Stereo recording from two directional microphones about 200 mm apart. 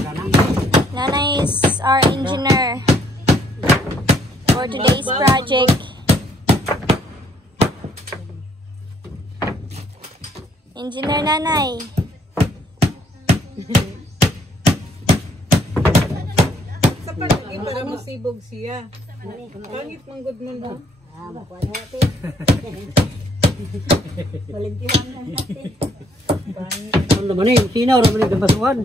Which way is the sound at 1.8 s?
20° right (ahead or behind).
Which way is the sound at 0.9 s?
20° right (ahead or behind).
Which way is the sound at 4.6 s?
20° right (ahead or behind).